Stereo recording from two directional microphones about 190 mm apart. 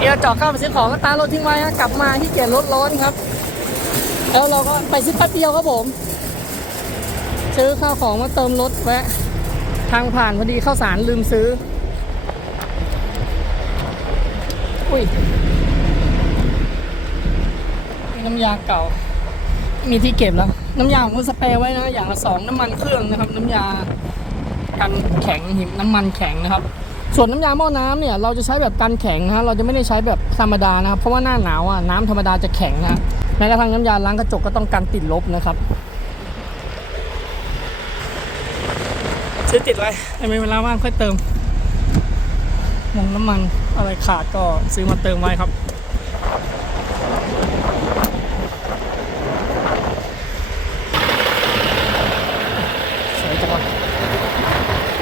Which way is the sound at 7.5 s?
25° left (ahead or behind).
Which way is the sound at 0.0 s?
5° left (ahead or behind).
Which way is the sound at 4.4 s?
25° left (ahead or behind).